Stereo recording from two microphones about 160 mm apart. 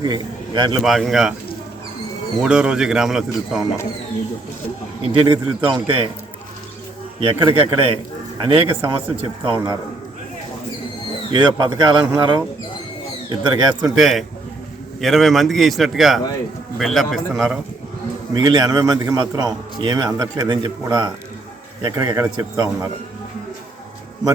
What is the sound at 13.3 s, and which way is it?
A man's voice, 25° right (ahead or behind).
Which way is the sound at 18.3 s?
25° right (ahead or behind).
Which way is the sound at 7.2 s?
30° right (ahead or behind).